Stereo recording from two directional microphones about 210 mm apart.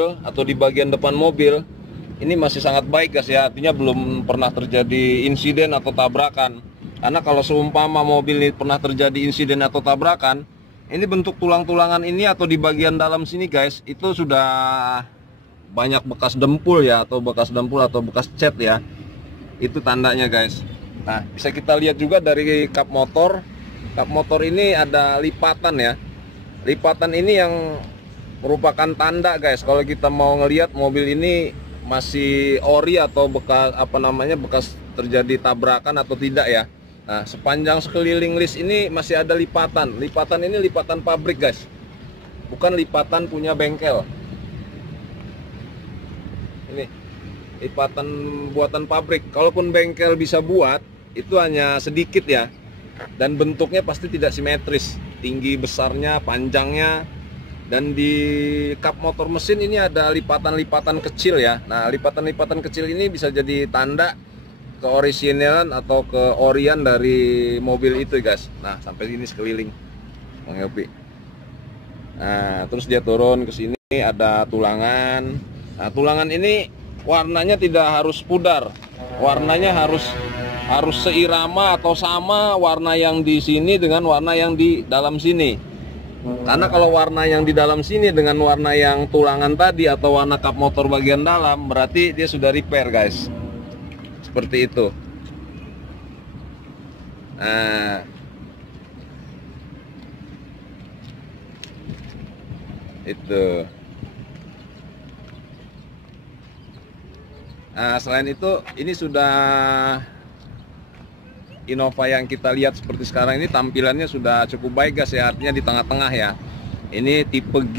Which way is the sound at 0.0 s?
30° left (ahead or behind).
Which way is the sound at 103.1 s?
50° left (ahead or behind).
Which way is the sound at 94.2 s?
45° left (ahead or behind).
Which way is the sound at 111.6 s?
45° left (ahead or behind).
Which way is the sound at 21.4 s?
35° left (ahead or behind).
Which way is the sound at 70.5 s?
55° left (ahead or behind).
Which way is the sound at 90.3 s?
30° left (ahead or behind).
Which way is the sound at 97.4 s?
50° left (ahead or behind).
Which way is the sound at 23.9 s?
50° left (ahead or behind).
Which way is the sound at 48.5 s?
35° left (ahead or behind).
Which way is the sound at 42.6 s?
40° left (ahead or behind).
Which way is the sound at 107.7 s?
55° left (ahead or behind).